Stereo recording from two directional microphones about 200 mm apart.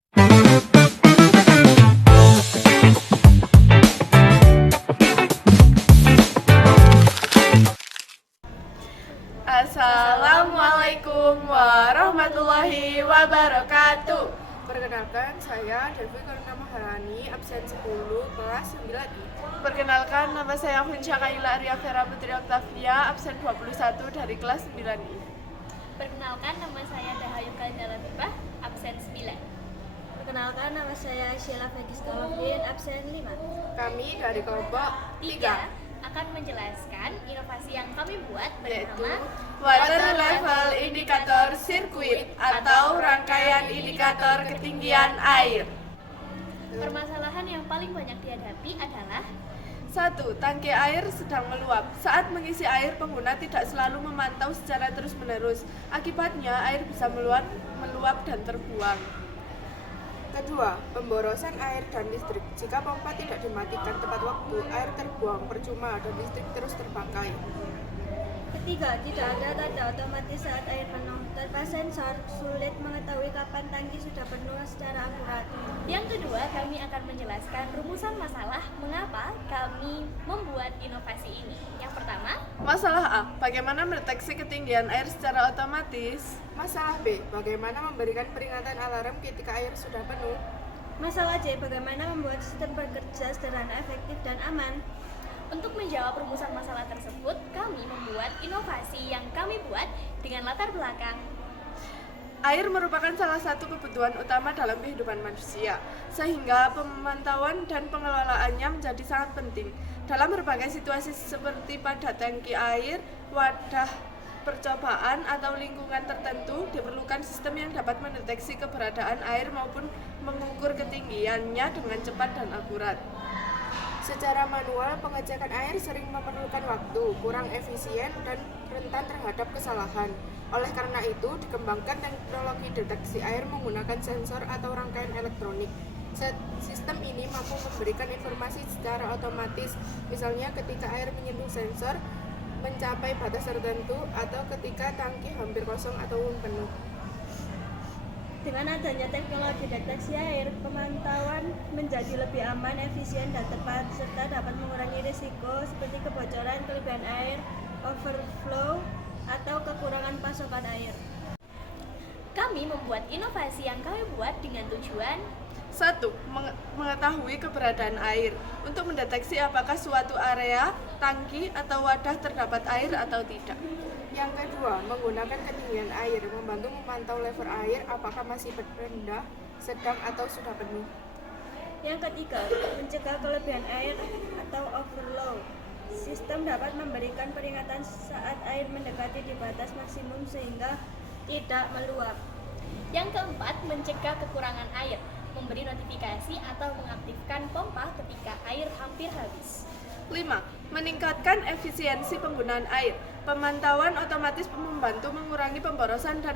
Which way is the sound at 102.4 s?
Centre (ahead or behind).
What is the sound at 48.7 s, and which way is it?
A woman's voice, 10° right (ahead or behind).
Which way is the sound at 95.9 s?
10° right (ahead or behind).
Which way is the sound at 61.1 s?
10° left (ahead or behind).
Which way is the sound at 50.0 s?
Centre (ahead or behind).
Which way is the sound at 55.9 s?
Centre (ahead or behind).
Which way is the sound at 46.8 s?
10° right (ahead or behind).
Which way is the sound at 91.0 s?
20° right (ahead or behind).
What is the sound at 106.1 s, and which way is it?
A woman's voice, centre (ahead or behind).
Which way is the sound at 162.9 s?
10° right (ahead or behind).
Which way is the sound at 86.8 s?
10° left (ahead or behind).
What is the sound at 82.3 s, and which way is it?
A woman's voice, centre (ahead or behind).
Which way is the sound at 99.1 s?
10° right (ahead or behind).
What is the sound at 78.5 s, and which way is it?
A woman's voice, 10° right (ahead or behind).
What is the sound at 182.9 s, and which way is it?
A woman's voice, 15° right (ahead or behind).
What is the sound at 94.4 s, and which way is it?
A woman's voice, 20° right (ahead or behind).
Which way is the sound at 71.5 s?
20° right (ahead or behind).